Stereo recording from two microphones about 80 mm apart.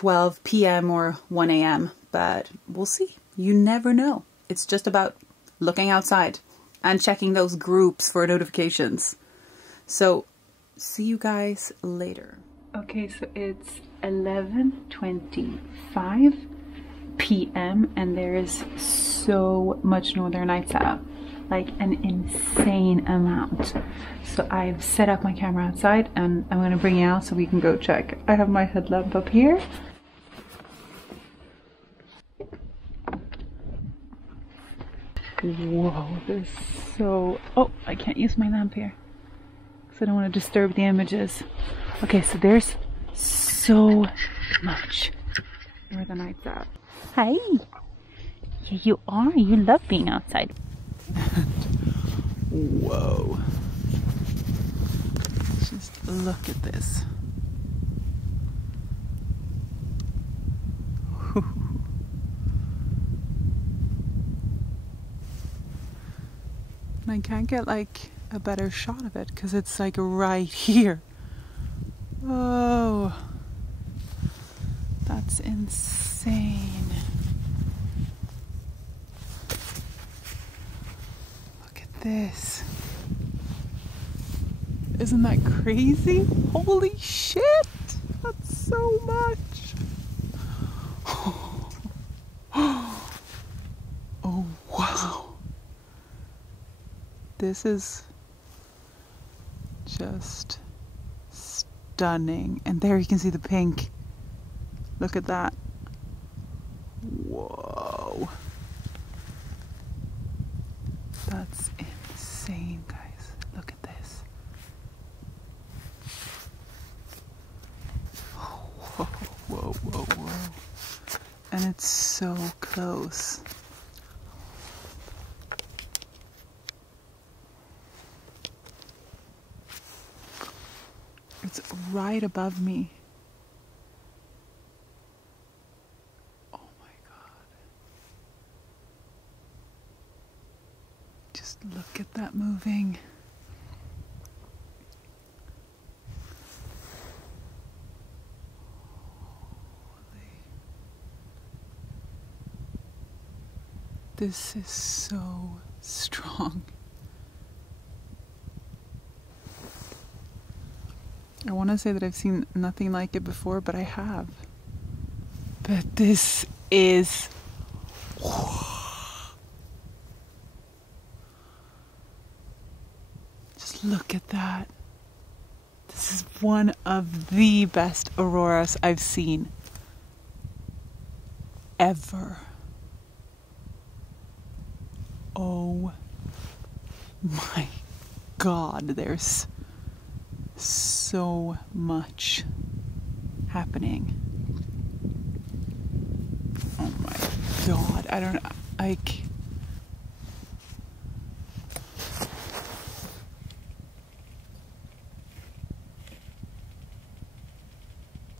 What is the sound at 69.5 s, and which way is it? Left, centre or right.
Speech, centre.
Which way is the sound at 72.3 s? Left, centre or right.
Centre.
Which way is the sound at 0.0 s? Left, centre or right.
Left.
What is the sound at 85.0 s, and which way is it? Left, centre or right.
Speech, centre.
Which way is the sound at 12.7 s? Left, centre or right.
Centre.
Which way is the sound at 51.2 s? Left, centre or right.
Centre.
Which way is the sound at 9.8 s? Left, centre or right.
Left.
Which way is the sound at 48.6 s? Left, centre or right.
Right.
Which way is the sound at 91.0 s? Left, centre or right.
Centre.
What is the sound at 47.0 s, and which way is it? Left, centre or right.
A woman's voice, right.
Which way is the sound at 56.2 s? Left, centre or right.
Centre.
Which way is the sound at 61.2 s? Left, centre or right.
Centre.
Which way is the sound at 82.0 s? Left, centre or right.
Centre.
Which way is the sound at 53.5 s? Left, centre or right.
Centre.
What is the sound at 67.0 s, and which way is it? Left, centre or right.
Speech, centre.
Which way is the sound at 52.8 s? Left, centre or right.
Centre.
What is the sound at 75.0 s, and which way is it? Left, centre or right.
Speech, centre.